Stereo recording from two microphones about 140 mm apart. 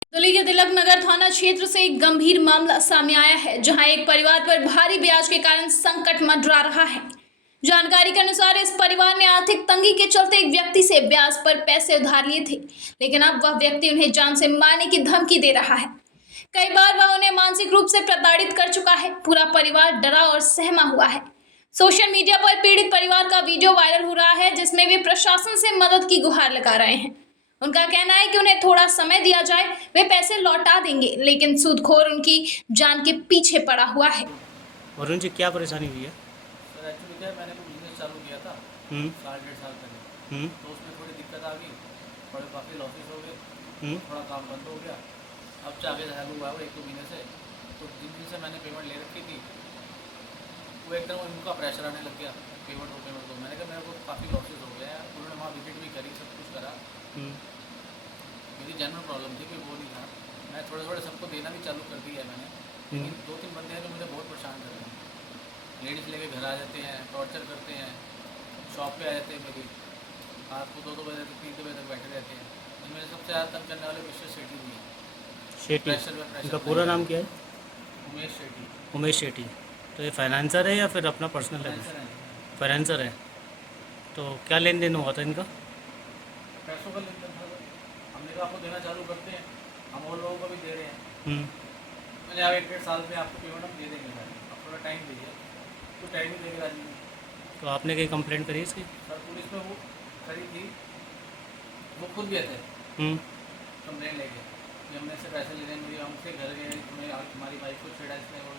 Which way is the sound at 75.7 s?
Centre (ahead or behind).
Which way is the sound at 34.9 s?
5° right (ahead or behind).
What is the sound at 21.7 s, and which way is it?
A woman's voice, 60° left (ahead or behind).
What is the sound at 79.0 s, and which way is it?
Speech, centre (ahead or behind).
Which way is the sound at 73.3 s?
5° right (ahead or behind).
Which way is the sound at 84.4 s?
Centre (ahead or behind).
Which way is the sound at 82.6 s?
Centre (ahead or behind).